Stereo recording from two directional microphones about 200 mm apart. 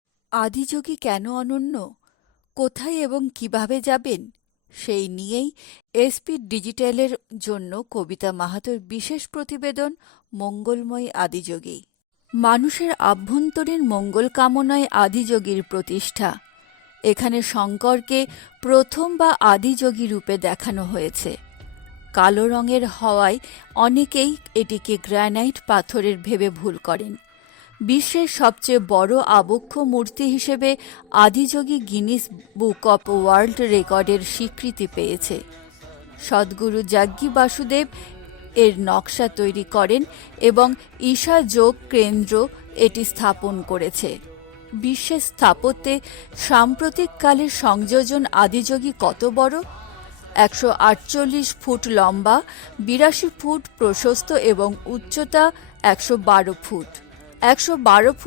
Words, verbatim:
আদিযোগী কেন অনন্য, কোথায় এবং কিভাবে যাবেন, সেই নিয়েই এসপি ডিজিটালের জন্য কবিতা মাহাতোর বিশেষ প্রতিবেদন মঙ্গলময় আদিযোগী। মানুষের আভ্যন্তরীণ মঙ্গল কামনায় আদিযোগীর প্রতিষ্ঠা। এখানে শঙ্করকে প্রথম বা আদিযোগী রূপে দেখানো হয়েছে। কালো রঙের হওয়ায় অনেকেই এটিকে গ্রানাইট পাথরের ভেবে ভুল করেন। বিশ্বের সবচেয়ে বড় আবক্ষ মূর্তি হিসেবে Adiyogi Guinness book of world রেকর্ডের স্বীকৃতি পেয়েছে। সদ্গুরু জাগ্গি বাসুদেব এর নকশা তৈরি করেন এবং ঈশা যোগ কেন্দ্র এটি স্থাপন করেছে। বিশ্বের স্থাপত্যে সাম্প্রতিককালের সংযোজন আদিযোগী কত বড়? একশো আটচল্লিশ ফুট লম্বা, বিরাশি ফুট প্রশস্ত এবং উচ্চতা একশো বারো ফুট। একশো বারো ফুট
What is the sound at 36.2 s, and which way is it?
Speech, 50° left (ahead or behind).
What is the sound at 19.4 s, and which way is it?
A woman's voice, 55° left (ahead or behind).